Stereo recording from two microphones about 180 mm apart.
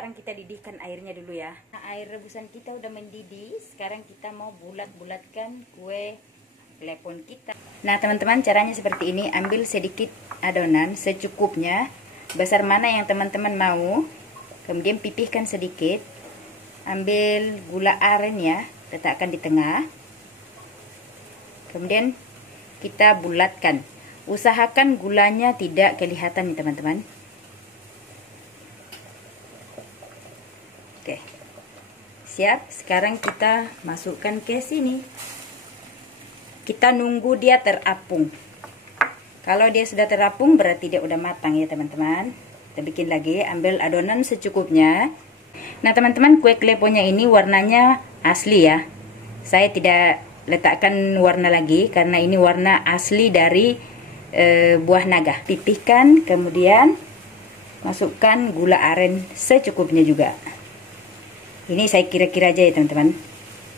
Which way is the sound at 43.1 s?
45° left (ahead or behind).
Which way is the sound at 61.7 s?
45° left (ahead or behind).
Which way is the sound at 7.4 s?
45° left (ahead or behind).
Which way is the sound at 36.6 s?
55° left (ahead or behind).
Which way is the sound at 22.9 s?
50° left (ahead or behind).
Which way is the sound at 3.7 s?
40° left (ahead or behind).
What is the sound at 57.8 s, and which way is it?
Speech, 35° left (ahead or behind).